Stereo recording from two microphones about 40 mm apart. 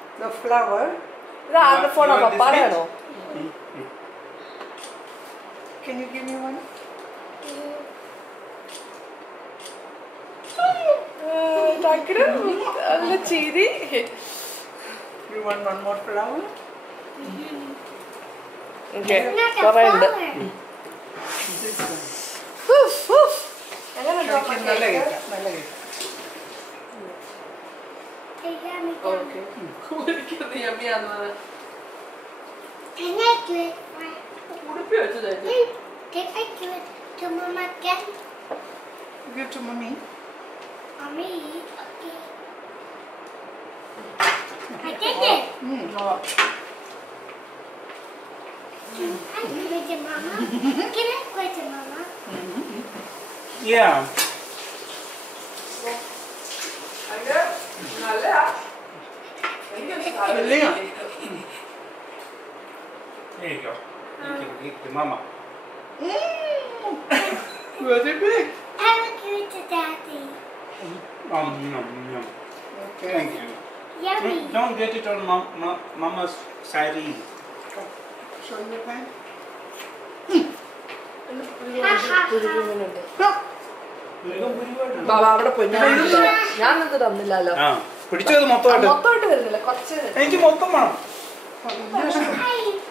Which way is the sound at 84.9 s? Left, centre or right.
Centre.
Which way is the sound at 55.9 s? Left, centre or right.
Left.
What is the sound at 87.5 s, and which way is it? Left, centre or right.
Speech, centre.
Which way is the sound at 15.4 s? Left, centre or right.
Centre.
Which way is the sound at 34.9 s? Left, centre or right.
Centre.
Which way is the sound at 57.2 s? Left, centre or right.
Centre.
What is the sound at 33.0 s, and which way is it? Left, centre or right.
A woman's voice, centre.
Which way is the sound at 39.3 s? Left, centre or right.
Centre.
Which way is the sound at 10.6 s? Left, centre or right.
Centre.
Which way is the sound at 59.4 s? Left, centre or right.
Centre.